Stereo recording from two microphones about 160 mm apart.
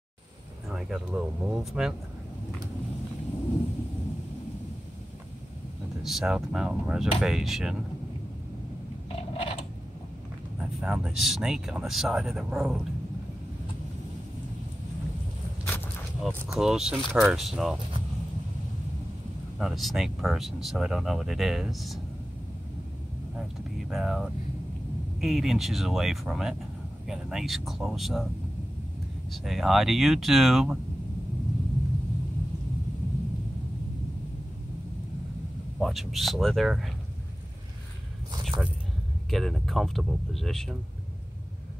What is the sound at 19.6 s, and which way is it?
Speech, centre (ahead or behind).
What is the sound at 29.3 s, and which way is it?
Speech, centre (ahead or behind).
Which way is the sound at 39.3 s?
Centre (ahead or behind).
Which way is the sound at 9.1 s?
40° left (ahead or behind).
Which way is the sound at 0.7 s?
Centre (ahead or behind).